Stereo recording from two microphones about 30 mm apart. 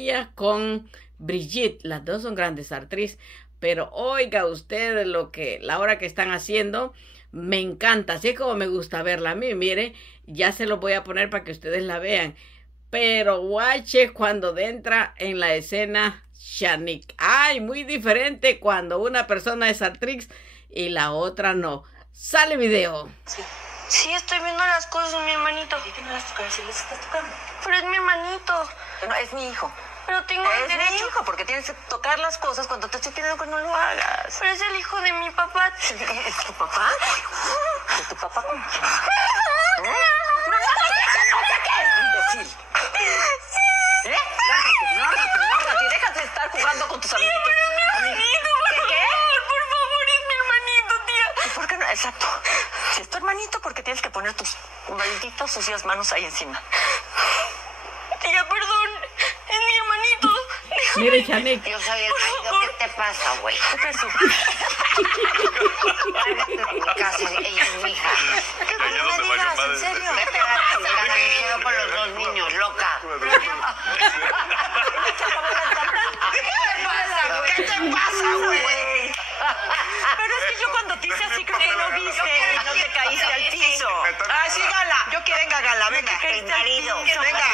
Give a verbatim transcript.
con Brigitte, las dos son grandes actrices, pero oiga usted lo que, la obra que están haciendo, me encanta, así como me gusta verla a mí, mire, ya se lo voy a poner para que ustedes la vean, pero guache cuando entra en la escena Shanique, ay, muy diferente cuando una persona es actriz y la otra no. Sale video. Sí. Sí, estoy viendo las cosas, mi hermanito. ¿Y que no las tocas? ¿Sí las estás tocando? Pero es mi hermanito. No, es mi hijo. Pero tengo el derecho. Es mi hijo, porque tienes que tocar las cosas cuando te estoy pidiendo que no lo hagas. Pero es el hijo de mi papá. ¿Es tu papá? ¿Es tu papá? ¿Cómo? ¿Eh? ¡No, no, no, imbécil! ¿Eh? Lárgate, lárgate, lárgate. Déjate de estar jugando con tus amiguitos. Pero es mi hermanito, ¿qué, qué? Por favor, es mi hermanito, tía. ¿Y por qué no? Exacto. Si es tu hermanito, ¿por qué tienes que poner tus malditas sucias manos ahí encima? Tía, perdón. Es mi hermanito. Déjame. Mire, Shanique. Yo soy el marido. ¿Qué te pasa, güey? ¿Qué pasó? Lárgate de mi casa. Ella es mi hija. ¿Qué no me, me digas? ¿En serio? Vete a la chingada. Me quedo con los dos niños, loca. ¿Qué te pasa, güey? Pero es que yo cuando te hice así creo que no viste y no te caíste al piso. Ah, sí, Gala. Yo quiero, venga, Gala, venga. El marido. Venga.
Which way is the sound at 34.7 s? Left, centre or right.
Centre.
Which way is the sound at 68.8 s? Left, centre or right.
Centre.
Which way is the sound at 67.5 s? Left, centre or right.
Left.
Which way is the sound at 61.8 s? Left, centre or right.
Centre.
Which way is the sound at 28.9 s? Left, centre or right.
Centre.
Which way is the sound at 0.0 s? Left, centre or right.
Left.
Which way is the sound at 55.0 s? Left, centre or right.
Centre.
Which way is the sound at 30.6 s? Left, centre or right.
Centre.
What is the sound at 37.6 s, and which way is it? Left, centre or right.
Gasp, centre.